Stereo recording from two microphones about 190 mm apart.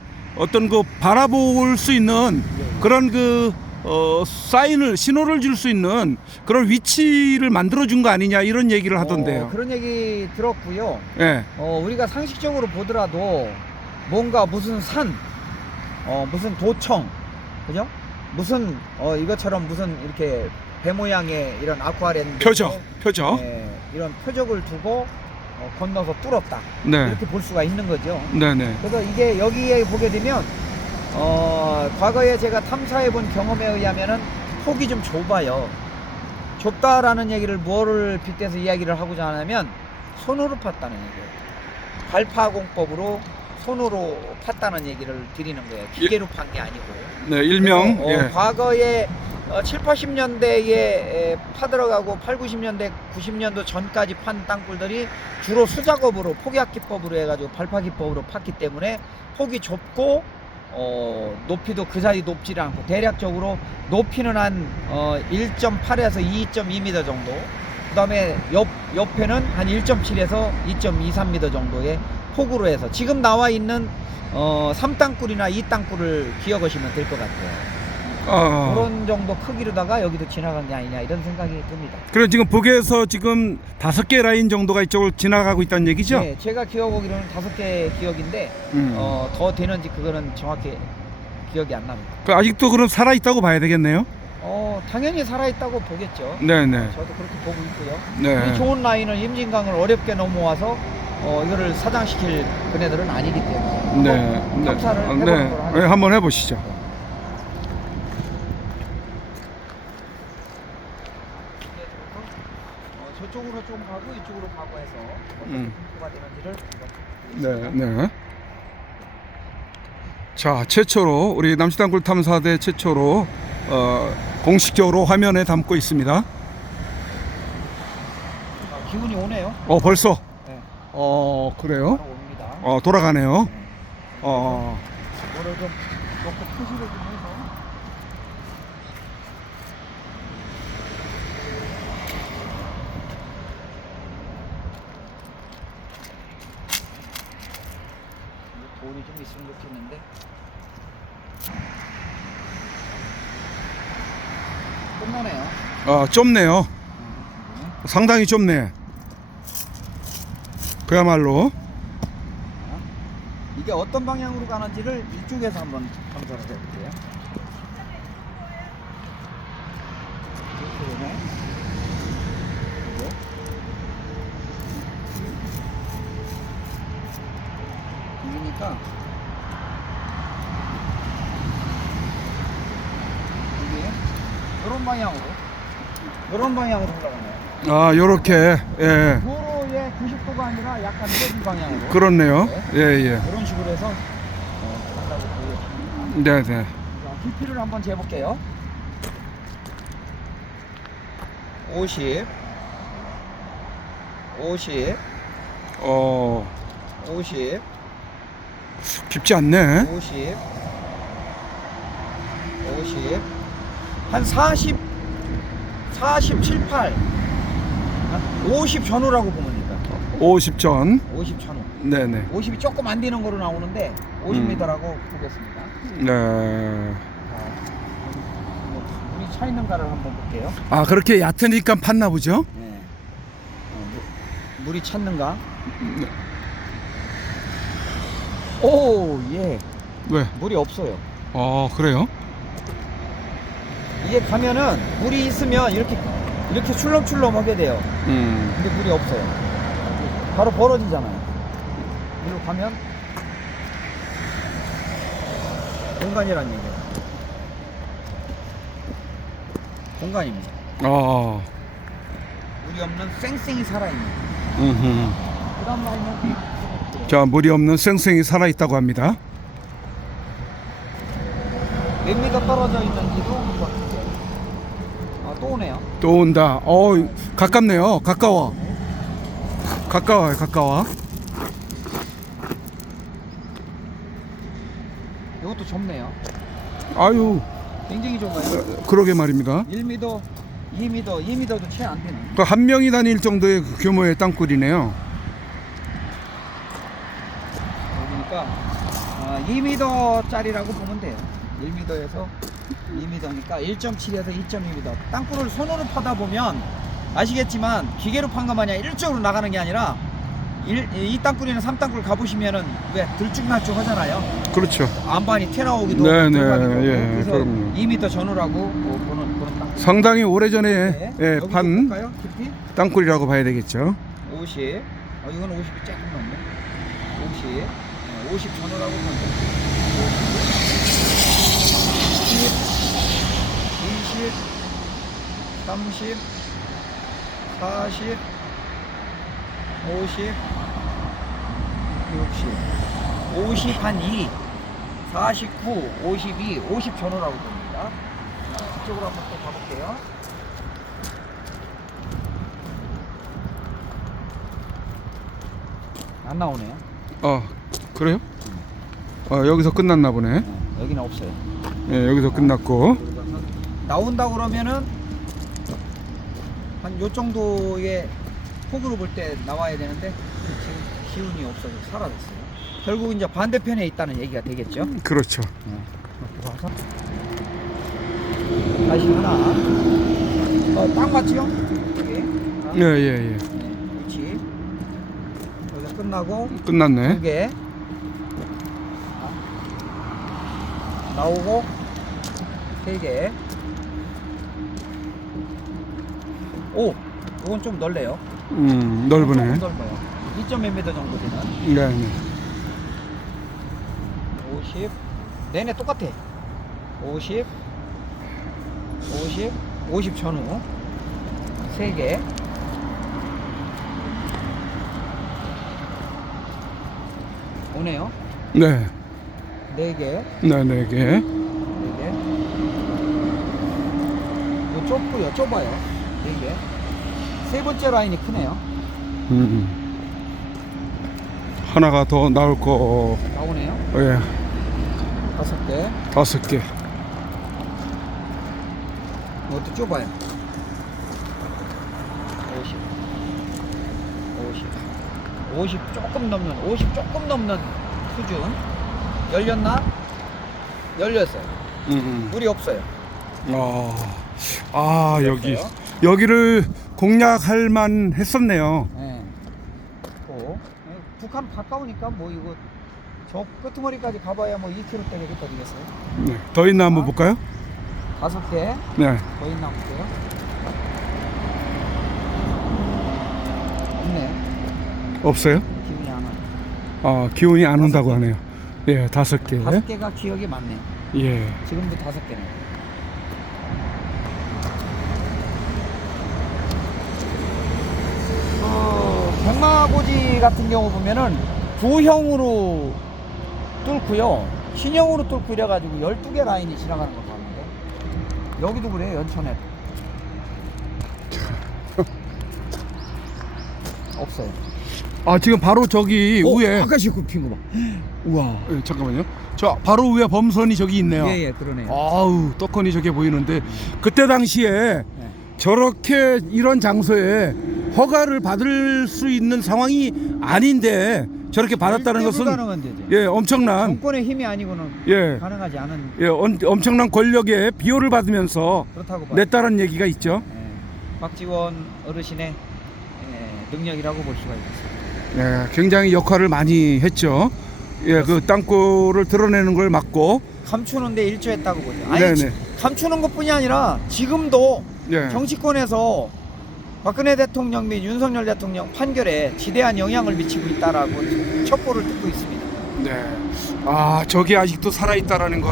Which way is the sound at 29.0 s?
15° left (ahead or behind).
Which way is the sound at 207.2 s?
5° left (ahead or behind).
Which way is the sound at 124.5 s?
Centre (ahead or behind).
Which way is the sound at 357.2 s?
Centre (ahead or behind).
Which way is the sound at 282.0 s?
10° left (ahead or behind).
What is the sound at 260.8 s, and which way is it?
Speech, centre (ahead or behind).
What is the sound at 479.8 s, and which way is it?
Speech, 10° left (ahead or behind).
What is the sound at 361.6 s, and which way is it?
Speech, centre (ahead or behind).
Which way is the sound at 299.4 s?
5° left (ahead or behind).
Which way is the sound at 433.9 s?
10° right (ahead or behind).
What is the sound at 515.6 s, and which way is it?
Speech, 10° left (ahead or behind).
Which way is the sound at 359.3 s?
Centre (ahead or behind).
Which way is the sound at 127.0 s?
65° left (ahead or behind).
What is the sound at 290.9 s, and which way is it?
Speech, 15° right (ahead or behind).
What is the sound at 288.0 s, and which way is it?
Speech, 10° left (ahead or behind).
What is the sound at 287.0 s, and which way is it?
Speech, 20° right (ahead or behind).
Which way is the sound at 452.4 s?
Centre (ahead or behind).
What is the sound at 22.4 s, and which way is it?
Speech, centre (ahead or behind).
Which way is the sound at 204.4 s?
5° left (ahead or behind).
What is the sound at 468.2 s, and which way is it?
Speech, 20° left (ahead or behind).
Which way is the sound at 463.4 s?
20° left (ahead or behind).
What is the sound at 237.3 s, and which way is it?
Vehicle, 55° left (ahead or behind).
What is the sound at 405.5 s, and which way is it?
Speech, 5° right (ahead or behind).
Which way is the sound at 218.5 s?
5° left (ahead or behind).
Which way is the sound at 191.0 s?
Centre (ahead or behind).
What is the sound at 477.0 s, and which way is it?
Speech, 10° right (ahead or behind).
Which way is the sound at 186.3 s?
15° left (ahead or behind).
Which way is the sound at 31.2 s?
10° left (ahead or behind).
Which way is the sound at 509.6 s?
Centre (ahead or behind).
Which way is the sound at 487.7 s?
65° left (ahead or behind).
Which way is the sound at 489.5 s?
20° left (ahead or behind).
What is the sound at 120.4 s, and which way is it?
Speech, 5° left (ahead or behind).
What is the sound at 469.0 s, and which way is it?
Speech, centre (ahead or behind).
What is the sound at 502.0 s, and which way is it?
Speech, 20° right (ahead or behind).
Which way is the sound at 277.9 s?
5° left (ahead or behind).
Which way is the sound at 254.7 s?
55° left (ahead or behind).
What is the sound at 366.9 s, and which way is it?
Speech, centre (ahead or behind).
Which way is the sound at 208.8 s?
5° right (ahead or behind).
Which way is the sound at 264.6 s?
Centre (ahead or behind).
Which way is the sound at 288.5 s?
15° right (ahead or behind).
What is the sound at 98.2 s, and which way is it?
Speech, centre (ahead or behind).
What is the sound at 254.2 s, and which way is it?
Vehicle, 70° left (ahead or behind).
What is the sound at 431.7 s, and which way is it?
Speech, 5° right (ahead or behind).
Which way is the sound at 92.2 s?
5° left (ahead or behind).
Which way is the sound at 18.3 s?
15° left (ahead or behind).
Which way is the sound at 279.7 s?
10° left (ahead or behind).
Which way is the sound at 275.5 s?
5° right (ahead or behind).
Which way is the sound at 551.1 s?
60° left (ahead or behind).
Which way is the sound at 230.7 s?
10° right (ahead or behind).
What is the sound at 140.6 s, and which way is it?
Vehicle, 70° left (ahead or behind).